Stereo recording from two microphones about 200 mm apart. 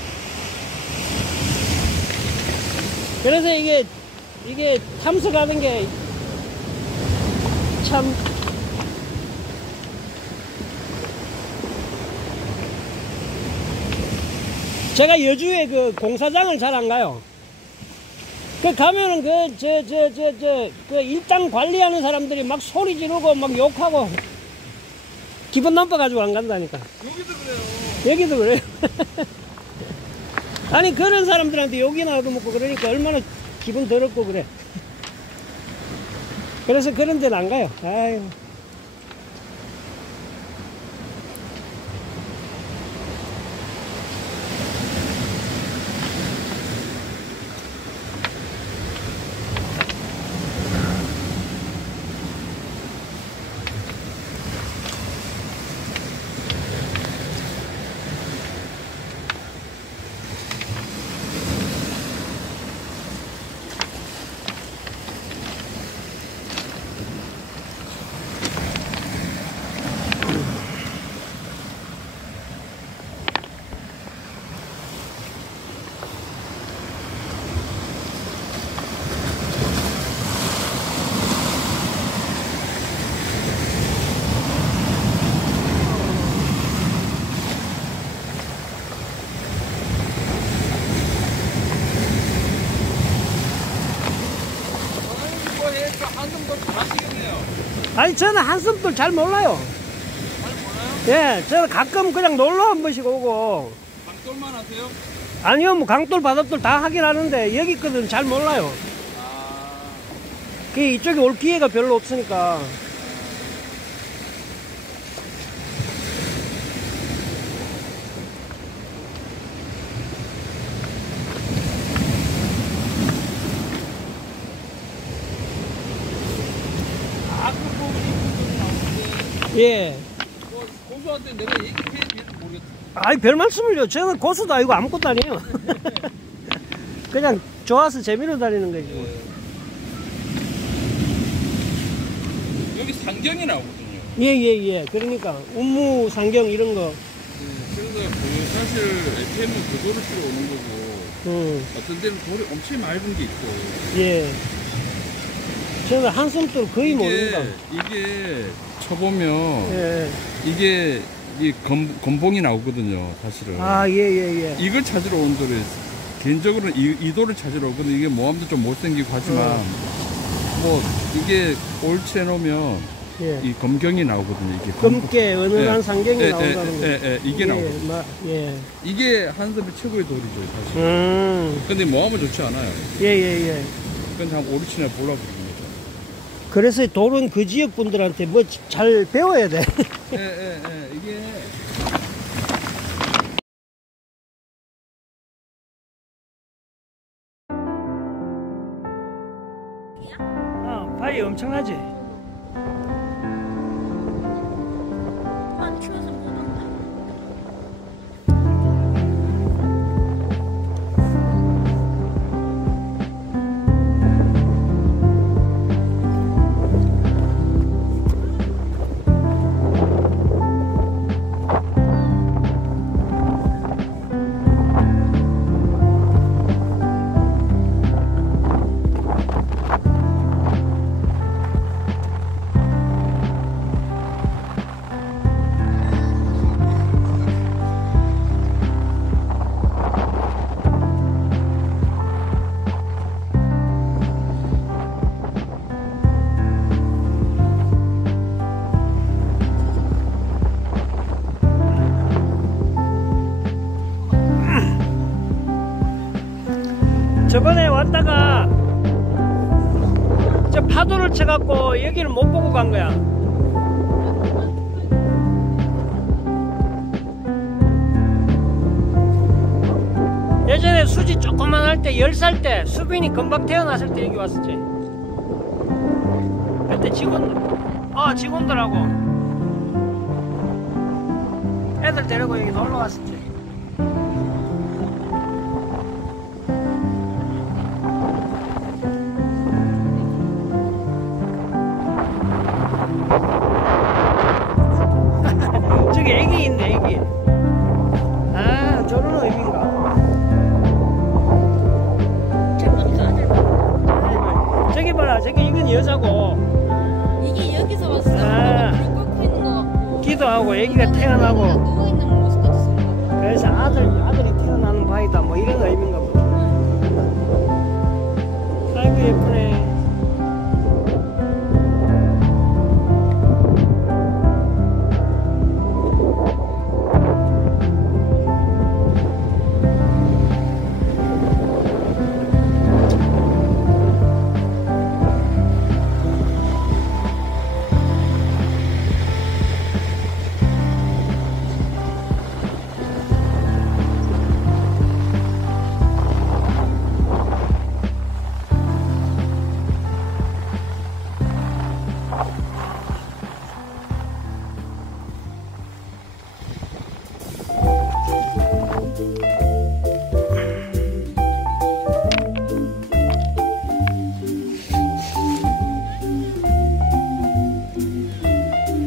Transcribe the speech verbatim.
그래서 이게 이게 탐수라는 게 참 제가 여주에 그 공사장을 잘 안 가요. 그 가면은 그 저 저 저 저 그 일당 관리하는 사람들이 막 소리 지르고 막 욕하고 기분 나빠가지고 안 간다니까. 여기도 그래요. 여기도 그래요. 아니 그런 사람들한테 욕이나 얻어먹고 그러니까 얼마나 기분 더럽고 그래. 그래서 그런 데는 안 가요. 아유. 아니 저는 한숨도 잘 몰라요. 잘 몰라요? 예, 저는 가끔 그냥 놀러 한 번씩 오고. 강돌만 하세요? 아니요, 뭐 강돌 바닷돌 다 하긴 하는데 여기 거는 잘 몰라요. 아... 그 이쪽에 올 기회가 별로 없으니까. 예. 뭐, 고수한테 내가 얘기해야지 모르겠어. 아이, 별 말씀을요. 저는 고수도 아니고 아무것도 아니에요. 그냥 좋아서 재미로 다니는 거지. 뭐. 네. 여기 상경이 나오거든요. 예, 예, 예. 그러니까, 운무, 상경 이런 거. 네, 그래서 그 사실 에프엠은 그거를 쓰러 오는 거고, 음. 어떤 데는 돌이 엄청 맑은 게 있고. 예. 저는 한숨도 거의 모른다. 이게, 쳐보면 예. 이게 이 검, 검봉이 나오거든요, 사실은. 아, 예, 예, 예. 이걸 찾으러 온 돌이 개인적으로는 이, 이 돌을 찾으러 오거든요. 이게 모함도 좀 못생기고 하지만 어. 뭐 이게 옳지 해놓으면 예. 이 검경이 나오거든요. 이게 검게 은은한 예. 상경이 예, 나온다는 거. 예, 예, 예, 이게 예, 나오거든요. 마, 예. 이게 한섬의 최고의 돌이죠, 사실. 음. 근데 모함은 좋지 않아요. 예, 예, 예. 그건 한 오르치나 볼라버리는 거죠. 그래서 돌은 그 지역 분들한테 뭐 잘 배워야 돼. 예, 예, 예. 이게 어, 바위 엄청나지? 아, 추워서 못 온다. 저번에 왔다가 저 파도를 쳐갖고 여기를 못 보고 간 거야. 예전에 수지 조그만 할 때 열 살 때 수빈이 금방 태어났을 때 여기 왔었지. 그때 직원, 어 직원들하고 애들 데리고 여기 놀러 왔었지. 저기 애기 있네, 애기. 아, 저런 의미인가? 저기 봐라, 저기 이건 여자고. 이게 여기서 왔어. 아, 불 꽂고 있는 것 같고. 기도하고 애기가 태어나고. 누워있는 모습 같았어. 그래서 아들, 아들이 태어나는 바이다, 뭐 이런 의미인가 보다. 아이고, 예쁘네.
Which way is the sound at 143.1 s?
55° left (ahead or behind).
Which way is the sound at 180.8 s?
5° left (ahead or behind).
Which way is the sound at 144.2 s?
30° left (ahead or behind).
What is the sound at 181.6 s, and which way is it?
Speech, 70° left (ahead or behind).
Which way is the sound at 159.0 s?
60° left (ahead or behind).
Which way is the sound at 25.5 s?
25° left (ahead or behind).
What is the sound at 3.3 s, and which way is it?
Speech, 25° left (ahead or behind).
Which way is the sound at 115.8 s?
55° left (ahead or behind).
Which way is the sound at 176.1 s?
70° left (ahead or behind).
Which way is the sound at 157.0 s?
70° left (ahead or behind).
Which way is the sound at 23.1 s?
30° left (ahead or behind).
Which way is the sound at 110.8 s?
10° left (ahead or behind).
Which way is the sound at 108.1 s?
Centre (ahead or behind).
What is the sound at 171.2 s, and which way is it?
Speech, 65° left (ahead or behind).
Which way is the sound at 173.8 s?
60° left (ahead or behind).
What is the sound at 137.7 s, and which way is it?
Speech, centre (ahead or behind).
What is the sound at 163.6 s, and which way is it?
Speech, 10° left (ahead or behind).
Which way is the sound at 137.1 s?
20° left (ahead or behind).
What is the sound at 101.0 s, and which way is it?
Speech, 5° left (ahead or behind).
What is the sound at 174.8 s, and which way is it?
Speech, 20° left (ahead or behind).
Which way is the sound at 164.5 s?
60° left (ahead or behind).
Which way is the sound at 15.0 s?
30° left (ahead or behind).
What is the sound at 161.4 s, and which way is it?
Speech, 55° left (ahead or behind).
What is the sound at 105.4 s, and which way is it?
Speech, 10° left (ahead or behind).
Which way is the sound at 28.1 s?
30° left (ahead or behind).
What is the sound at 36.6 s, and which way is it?
Speech, 30° left (ahead or behind).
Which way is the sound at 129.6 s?
30° left (ahead or behind).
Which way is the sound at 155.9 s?
30° left (ahead or behind).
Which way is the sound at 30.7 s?
25° left (ahead or behind).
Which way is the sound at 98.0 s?
10° left (ahead or behind).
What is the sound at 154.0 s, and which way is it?
Speech, 35° left (ahead or behind).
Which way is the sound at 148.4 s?
60° left (ahead or behind).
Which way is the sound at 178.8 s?
75° left (ahead or behind).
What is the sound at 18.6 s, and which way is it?
Speech, 25° left (ahead or behind).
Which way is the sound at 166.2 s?
65° left (ahead or behind).